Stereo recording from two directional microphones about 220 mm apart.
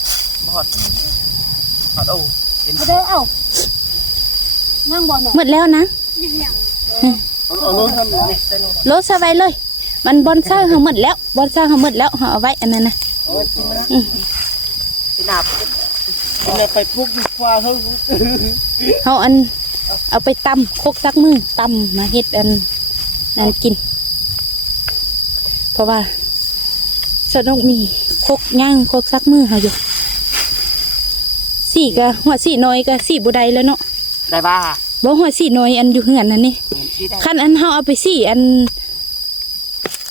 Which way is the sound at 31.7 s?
20° right (ahead or behind).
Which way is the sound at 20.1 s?
20° right (ahead or behind).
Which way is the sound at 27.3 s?
30° right (ahead or behind).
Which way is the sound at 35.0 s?
25° right (ahead or behind).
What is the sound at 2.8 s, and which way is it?
Speech, 15° right (ahead or behind).